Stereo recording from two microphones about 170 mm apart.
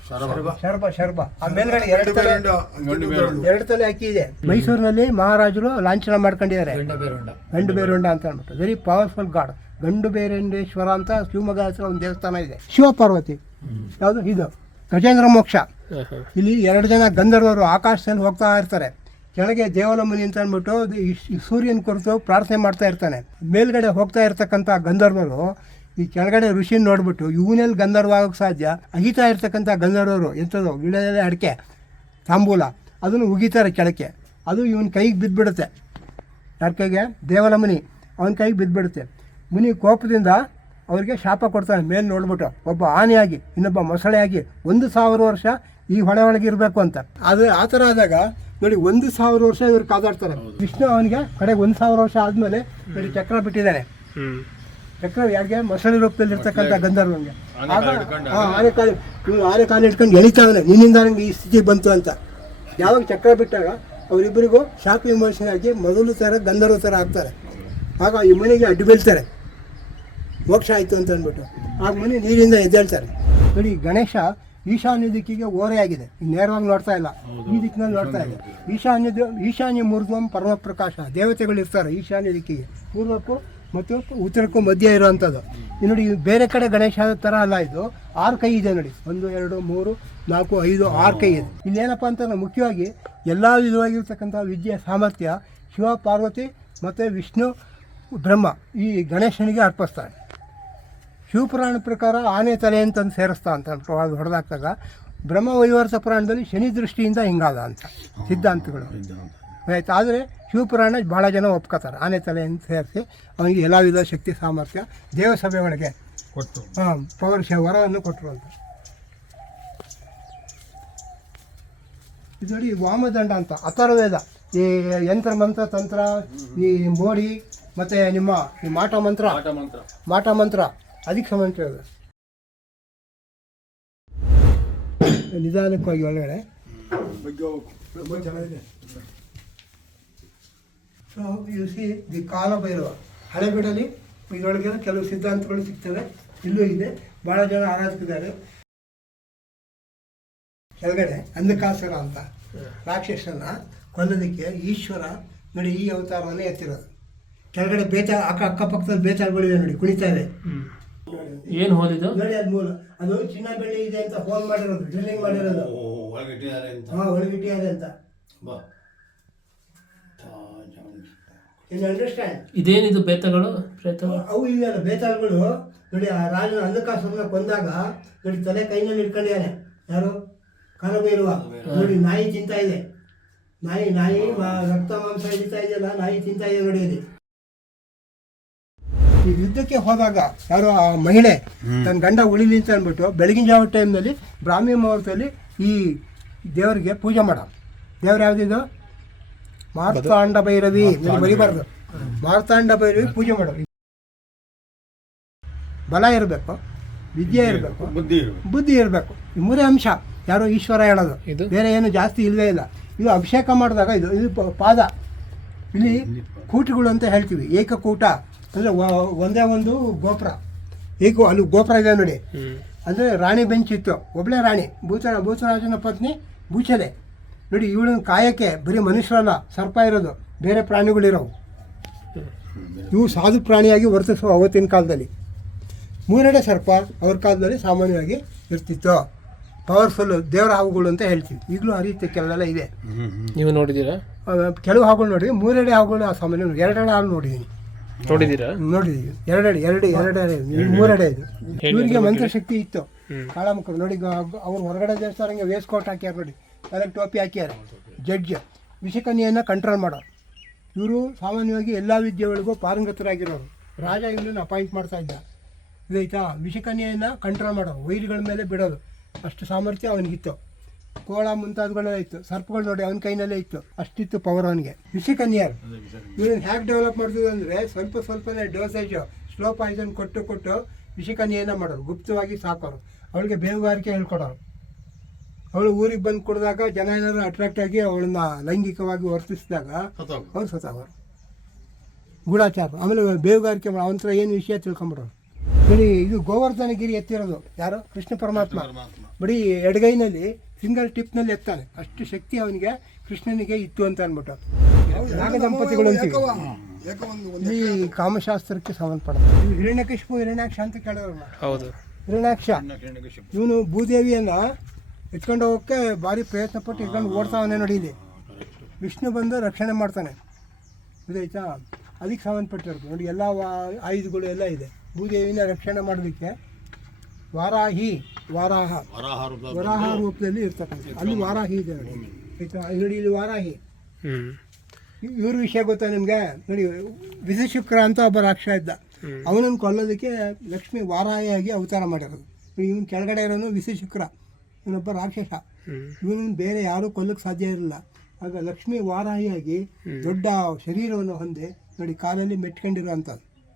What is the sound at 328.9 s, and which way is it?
A man's voice, 40° right (ahead or behind).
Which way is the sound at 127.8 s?
55° right (ahead or behind).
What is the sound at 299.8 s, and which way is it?
Speech, 30° left (ahead or behind).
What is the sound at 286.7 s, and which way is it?
Speech, 60° left (ahead or behind).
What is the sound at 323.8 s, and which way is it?
Speech, 40° left (ahead or behind).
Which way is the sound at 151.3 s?
85° right.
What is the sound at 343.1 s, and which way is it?
Speech, 35° right (ahead or behind).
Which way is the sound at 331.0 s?
50° right (ahead or behind).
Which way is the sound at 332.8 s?
70° right (ahead or behind).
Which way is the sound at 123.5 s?
30° left (ahead or behind).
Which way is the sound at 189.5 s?
40° left (ahead or behind).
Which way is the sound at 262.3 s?
25° left (ahead or behind).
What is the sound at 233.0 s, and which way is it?
Speech, 45° left (ahead or behind).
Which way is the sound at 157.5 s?
45° right (ahead or behind).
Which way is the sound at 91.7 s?
5° right (ahead or behind).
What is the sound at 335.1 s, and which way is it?
Speech, 60° right (ahead or behind).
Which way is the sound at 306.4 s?
60° right (ahead or behind).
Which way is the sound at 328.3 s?
65° left (ahead or behind).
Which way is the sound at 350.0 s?
25° right (ahead or behind).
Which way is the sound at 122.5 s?
80° left.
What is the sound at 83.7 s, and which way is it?
Speech, 50° left (ahead or behind).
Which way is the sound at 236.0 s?
45° left (ahead or behind).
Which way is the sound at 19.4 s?
5° left (ahead or behind).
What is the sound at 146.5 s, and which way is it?
Speech, 70° right (ahead or behind).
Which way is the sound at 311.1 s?
5° left (ahead or behind).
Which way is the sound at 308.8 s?
10° right (ahead or behind).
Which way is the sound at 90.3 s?
65° left (ahead or behind).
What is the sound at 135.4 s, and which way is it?
A man's voice, 30° left (ahead or behind).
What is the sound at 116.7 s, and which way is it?
Speech, 75° left (ahead or behind).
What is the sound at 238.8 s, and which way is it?
Speech, 10° left (ahead or behind).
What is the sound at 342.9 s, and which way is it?
Speech, 60° right (ahead or behind).